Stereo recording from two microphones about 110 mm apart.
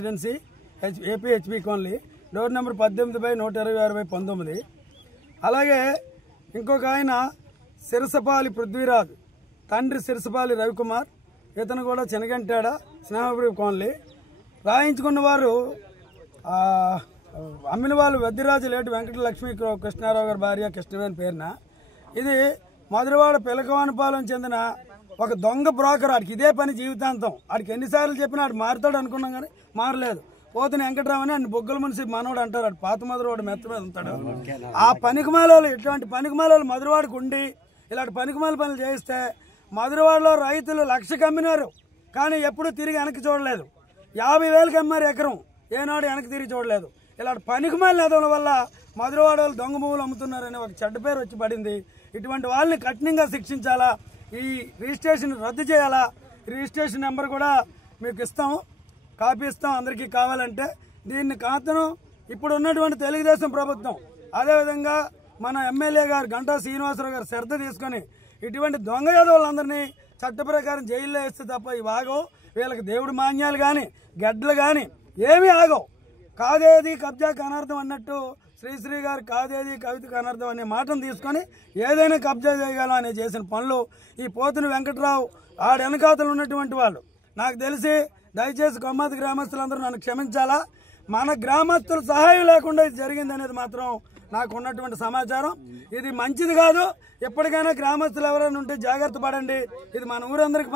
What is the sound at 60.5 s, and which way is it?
Speech, 30° left (ahead or behind).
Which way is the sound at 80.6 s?
25° left (ahead or behind).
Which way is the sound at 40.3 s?
20° left (ahead or behind).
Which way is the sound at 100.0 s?
35° left (ahead or behind).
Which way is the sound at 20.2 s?
35° left (ahead or behind).